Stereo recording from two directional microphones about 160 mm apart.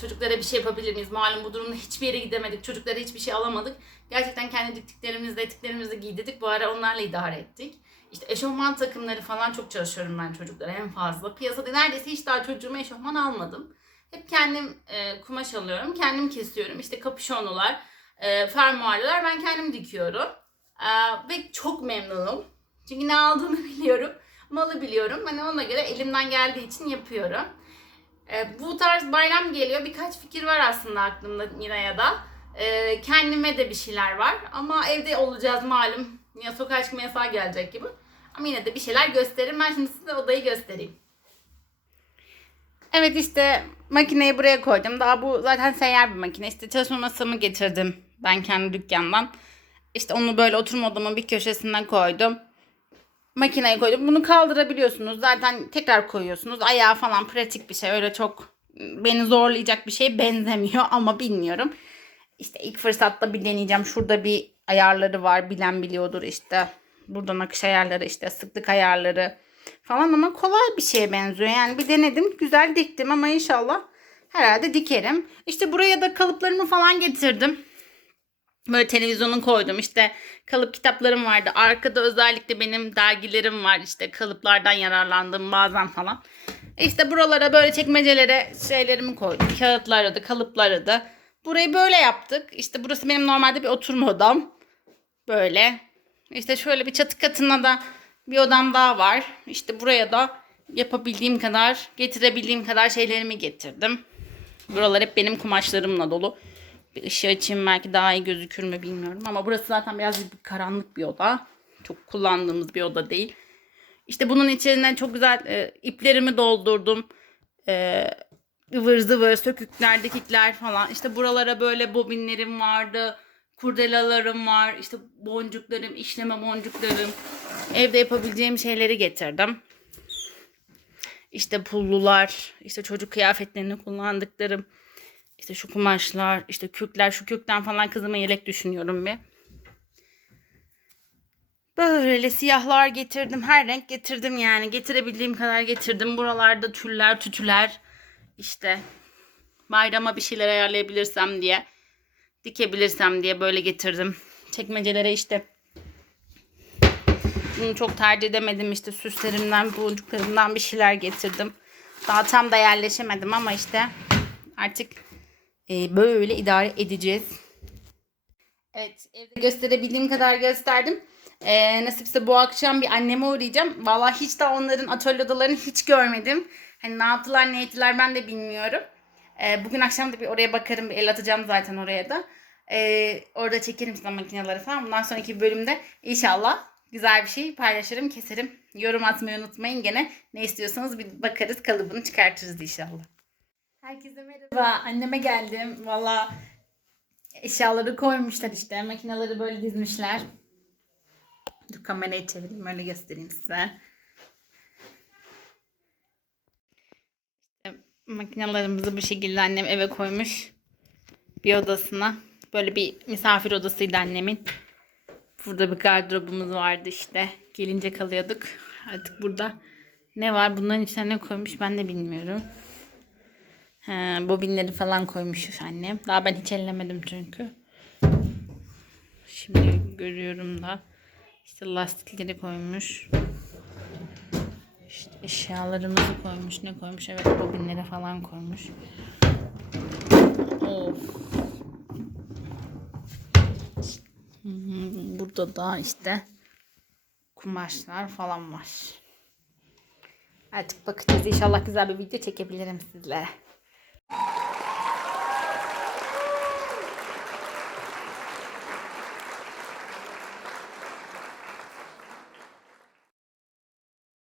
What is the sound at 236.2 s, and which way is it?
Speech, 45° right (ahead or behind).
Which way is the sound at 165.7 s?
10° left (ahead or behind).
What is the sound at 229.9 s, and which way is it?
A woman's voice, centre (ahead or behind).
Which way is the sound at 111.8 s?
Centre (ahead or behind).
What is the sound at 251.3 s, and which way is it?
A woman's voice, 10° right (ahead or behind).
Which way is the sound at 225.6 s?
5° right (ahead or behind).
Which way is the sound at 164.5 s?
5° right (ahead or behind).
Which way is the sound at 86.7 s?
10° right (ahead or behind).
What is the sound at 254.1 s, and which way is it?
Applause, centre (ahead or behind).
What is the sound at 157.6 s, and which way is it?
Speech, 15° right (ahead or behind).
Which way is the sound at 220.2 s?
5° left (ahead or behind).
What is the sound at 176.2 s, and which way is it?
A woman's voice, 15° right (ahead or behind).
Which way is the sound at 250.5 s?
20° right (ahead or behind).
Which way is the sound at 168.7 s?
25° right (ahead or behind).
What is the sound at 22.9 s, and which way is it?
A woman's voice, centre (ahead or behind).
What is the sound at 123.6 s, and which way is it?
Speech, 80° left.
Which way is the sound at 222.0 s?
15° right (ahead or behind).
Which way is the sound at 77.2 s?
Centre (ahead or behind).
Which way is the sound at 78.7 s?
Centre (ahead or behind).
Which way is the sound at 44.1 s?
5° right (ahead or behind).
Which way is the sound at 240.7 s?
35° right (ahead or behind).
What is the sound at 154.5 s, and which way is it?
A woman's voice, 30° right (ahead or behind).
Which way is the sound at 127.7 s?
30° left (ahead or behind).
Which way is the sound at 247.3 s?
10° right (ahead or behind).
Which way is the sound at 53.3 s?
10° right (ahead or behind).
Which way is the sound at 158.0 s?
5° left (ahead or behind).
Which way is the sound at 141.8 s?
5° left (ahead or behind).